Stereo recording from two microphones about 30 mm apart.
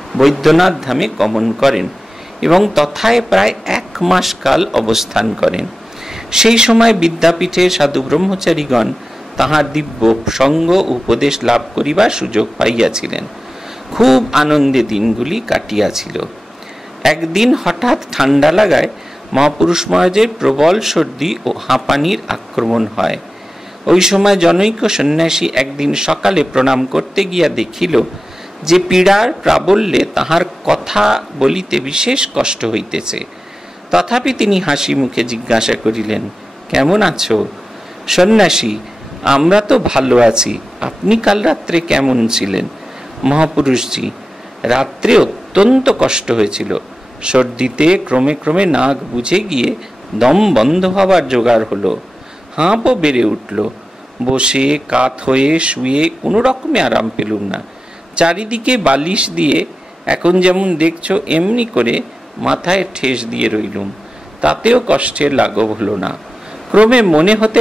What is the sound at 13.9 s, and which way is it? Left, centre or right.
A man's voice, centre.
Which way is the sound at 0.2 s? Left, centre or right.
Centre.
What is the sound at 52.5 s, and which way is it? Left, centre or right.
A man's voice, right.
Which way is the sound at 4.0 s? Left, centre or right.
Centre.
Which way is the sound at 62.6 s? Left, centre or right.
Right.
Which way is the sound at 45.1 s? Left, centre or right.
Right.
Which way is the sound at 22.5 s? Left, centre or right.
Centre.